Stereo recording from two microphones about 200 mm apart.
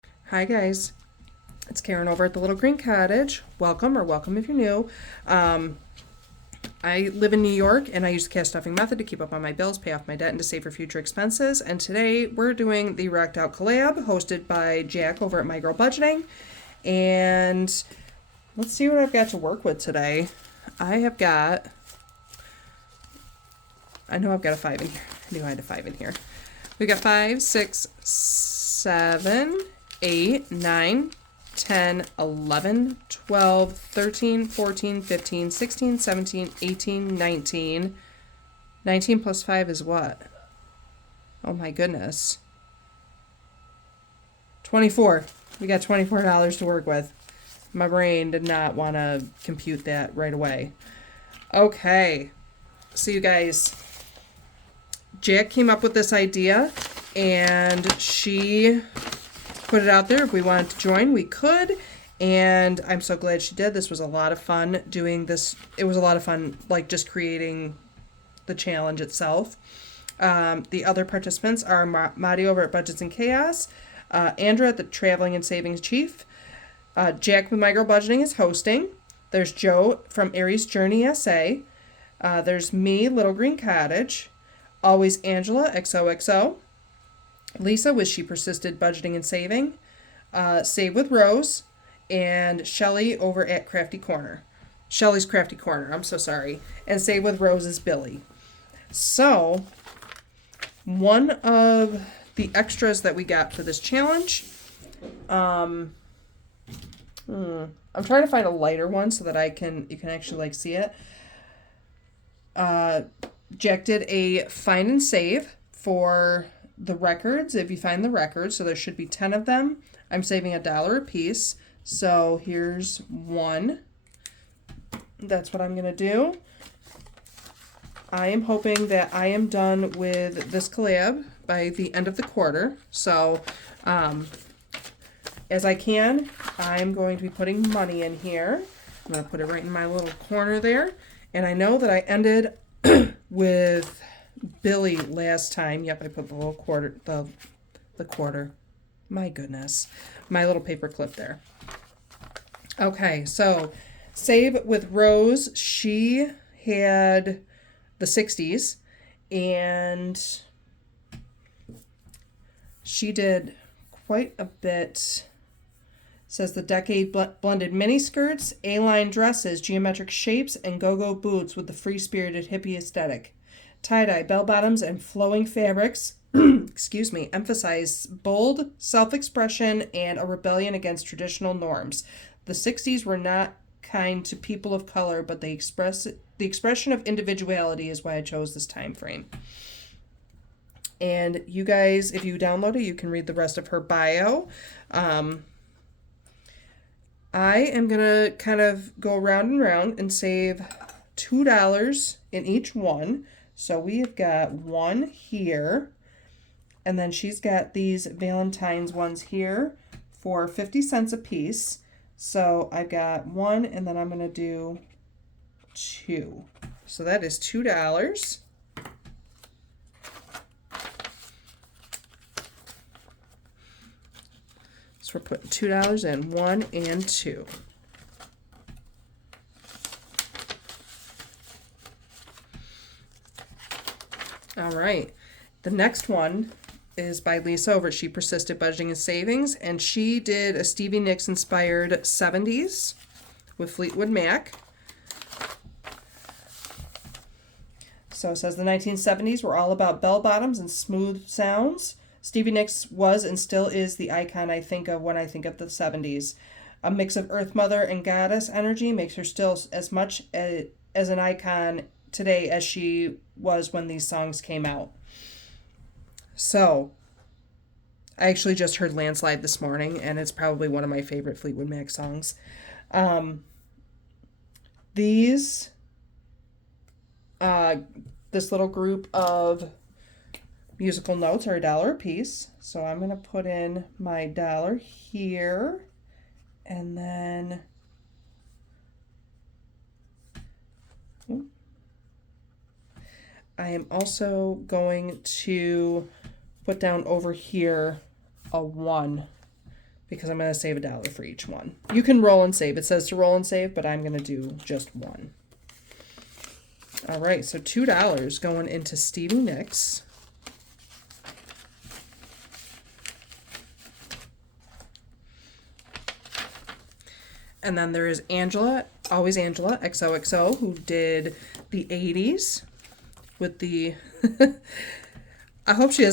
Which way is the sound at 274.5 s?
35° left (ahead or behind).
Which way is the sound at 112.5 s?
35° left (ahead or behind).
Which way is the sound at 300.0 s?
45° left (ahead or behind).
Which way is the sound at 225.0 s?
50° left (ahead or behind).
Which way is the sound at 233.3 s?
10° left (ahead or behind).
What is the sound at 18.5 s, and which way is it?
Speech, 35° left (ahead or behind).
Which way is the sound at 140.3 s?
60° left (ahead or behind).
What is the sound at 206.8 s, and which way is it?
Speech, 40° left (ahead or behind).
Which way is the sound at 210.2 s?
30° left (ahead or behind).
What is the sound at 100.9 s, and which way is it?
Speech, 40° left (ahead or behind).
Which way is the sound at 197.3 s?
50° left (ahead or behind).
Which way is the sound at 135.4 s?
45° left (ahead or behind).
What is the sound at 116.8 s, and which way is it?
Speech, 40° left (ahead or behind).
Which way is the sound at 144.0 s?
45° left (ahead or behind).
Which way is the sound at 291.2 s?
10° left (ahead or behind).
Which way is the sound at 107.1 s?
20° left (ahead or behind).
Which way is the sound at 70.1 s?
50° left (ahead or behind).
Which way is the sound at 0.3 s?
55° left (ahead or behind).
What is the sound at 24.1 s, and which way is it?
Speech, 50° left (ahead or behind).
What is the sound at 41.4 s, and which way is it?
Speech, 50° left (ahead or behind).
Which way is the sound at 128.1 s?
40° left (ahead or behind).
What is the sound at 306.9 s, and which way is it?
Speech, 45° left (ahead or behind).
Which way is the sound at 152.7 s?
45° left (ahead or behind).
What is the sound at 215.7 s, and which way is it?
Speech, 35° left (ahead or behind).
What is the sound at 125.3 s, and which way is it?
Speech, 40° left (ahead or behind).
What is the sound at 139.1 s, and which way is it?
Stir, 55° left (ahead or behind).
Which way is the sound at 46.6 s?
45° left (ahead or behind).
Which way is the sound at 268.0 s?
45° left (ahead or behind).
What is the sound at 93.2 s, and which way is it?
Speech, 45° left (ahead or behind).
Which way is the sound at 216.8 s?
45° left (ahead or behind).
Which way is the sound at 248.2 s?
40° left (ahead or behind).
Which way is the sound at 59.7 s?
55° left (ahead or behind).